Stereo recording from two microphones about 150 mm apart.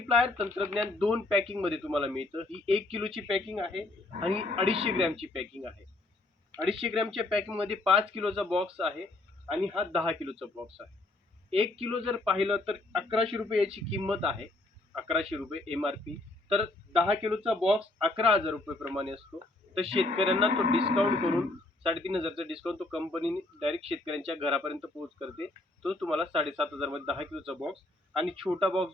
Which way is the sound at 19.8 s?
40° right (ahead or behind).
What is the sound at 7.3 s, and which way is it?
A man's voice, 40° right (ahead or behind).